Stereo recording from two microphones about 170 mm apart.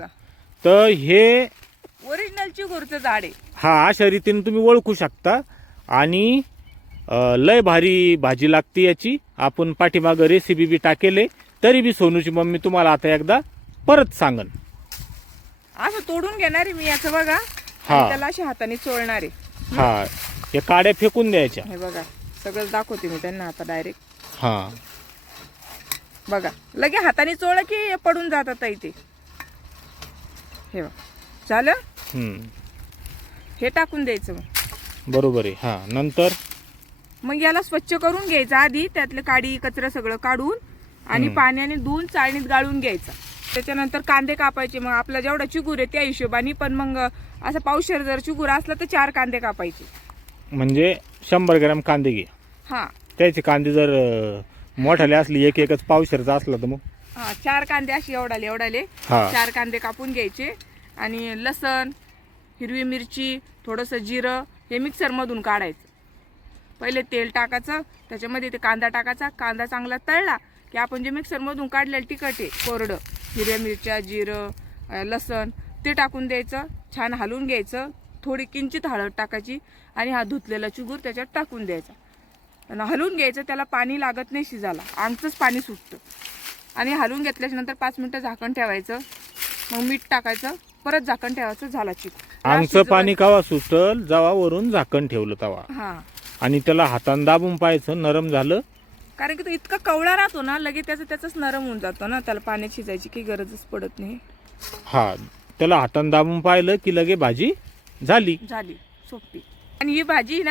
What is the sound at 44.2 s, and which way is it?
Speech, 10° right (ahead or behind).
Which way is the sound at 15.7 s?
Centre (ahead or behind).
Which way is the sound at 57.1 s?
5° left (ahead or behind).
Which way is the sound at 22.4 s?
Centre (ahead or behind).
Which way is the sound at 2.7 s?
5° right (ahead or behind).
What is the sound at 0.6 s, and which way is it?
A man's voice, 5° right (ahead or behind).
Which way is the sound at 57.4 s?
5° right (ahead or behind).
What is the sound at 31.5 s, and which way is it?
Speech, 5° right (ahead or behind).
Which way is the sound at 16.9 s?
Centre (ahead or behind).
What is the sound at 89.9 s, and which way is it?
Speech, 10° right (ahead or behind).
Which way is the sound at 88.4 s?
10° right (ahead or behind).